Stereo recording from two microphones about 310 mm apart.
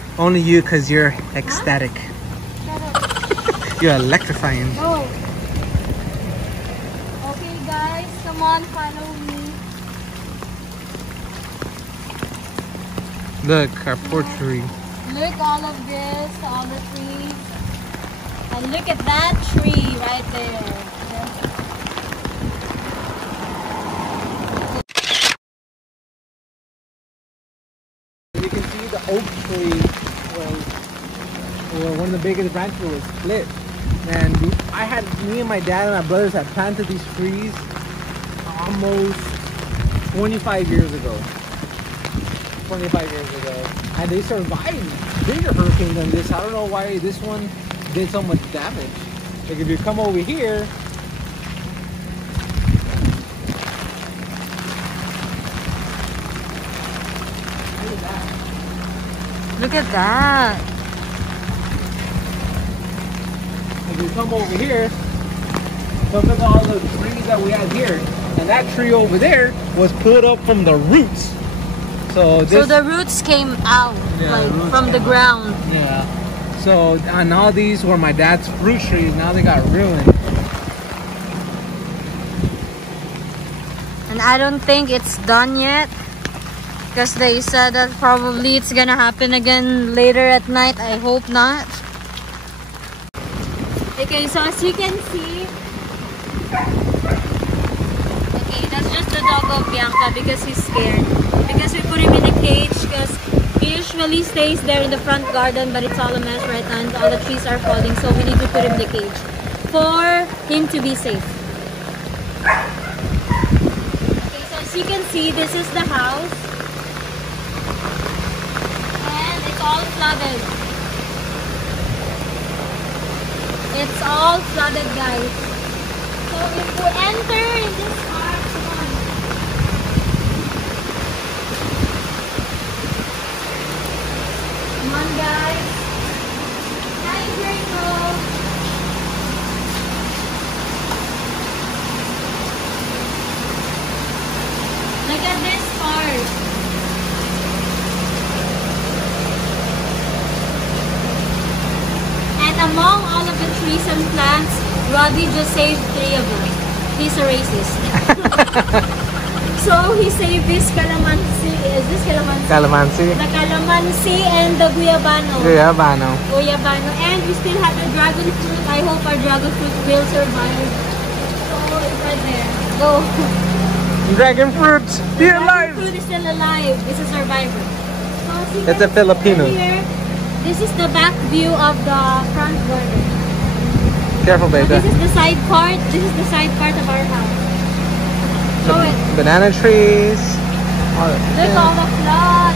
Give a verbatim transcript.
Only you, because you're ecstatic. Huh? You're electrifying. No. Okay guys, come on, follow me. Look, our poor tree. Look all of this, all the trees. And look at that tree right there. You can see the oak tree was, or one of the biggest branches was split. And I had, me and my dad and my brothers had planted these trees almost twenty-five years ago. twenty-five years ago. And they survived bigger hurricanes than this. I don't know why this one did so much damage. Like if you come over here, look at that. Look at that. If you come over here, look at all the trees that we have here. And that tree over there was put up from the roots. So, this, so the roots came out, yeah, like from the ground. Out. Yeah. So, and all these were my dad's fruit trees. Now they got ruined. And I don't think it's done yet, because they said that probably it's gonna happen again later at night. I hope not. Okay, so as you can see, okay, that's just the dog of Bianca because he's scared. Because we put him in a cage, because he usually stays there in the front garden, but it's all a mess right now and all the trees are falling, so we need to put him in the cage for him to be safe. Okay, so as you can see, this is the house and it's all flooded. It's all flooded, guys. So if we enter in this part, come on guys. Hi Gringo. Look at this part. And among all of the trees and plants, Roddy just saved three of them. He's a racist. So he saved this calamansi. Is this calamansi? Calamansi. The calamansi and the guyabano. Guyabano. Guyabano. And we still have the dragon fruit. I hope our dragon fruit will survive. So it's right there. Go. Dragon fruit. Be alive. Dragon fruit is still alive. It's a survivor. So it's a Filipino. Here, this is the back view of the front garden. Careful, baby. So this is the side part. This is the side part of our house. Show it. Banana trees. All Look yeah. all the flood.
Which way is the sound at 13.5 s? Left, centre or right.
Centre.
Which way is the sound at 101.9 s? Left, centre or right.
Centre.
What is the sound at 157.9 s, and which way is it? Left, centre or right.
Speech, centre.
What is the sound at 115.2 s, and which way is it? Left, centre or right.
Speech, centre.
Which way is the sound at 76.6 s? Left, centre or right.
Left.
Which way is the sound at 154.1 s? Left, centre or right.
Centre.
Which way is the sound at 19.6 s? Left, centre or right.
Centre.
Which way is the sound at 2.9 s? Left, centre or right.
Centre.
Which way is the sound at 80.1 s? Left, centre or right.
Centre.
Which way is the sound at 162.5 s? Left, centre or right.
Centre.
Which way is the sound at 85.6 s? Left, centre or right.
Centre.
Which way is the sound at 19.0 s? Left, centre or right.
Centre.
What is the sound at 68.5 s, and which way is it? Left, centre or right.
Speech, left.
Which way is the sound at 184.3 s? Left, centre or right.
Centre.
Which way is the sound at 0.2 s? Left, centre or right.
Centre.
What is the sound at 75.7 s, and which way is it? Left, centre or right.
Speech, left.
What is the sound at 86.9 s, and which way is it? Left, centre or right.
Speech, centre.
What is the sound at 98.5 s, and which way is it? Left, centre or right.
Speech, centre.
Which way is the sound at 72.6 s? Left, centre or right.
Centre.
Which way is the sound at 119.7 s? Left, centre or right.
Centre.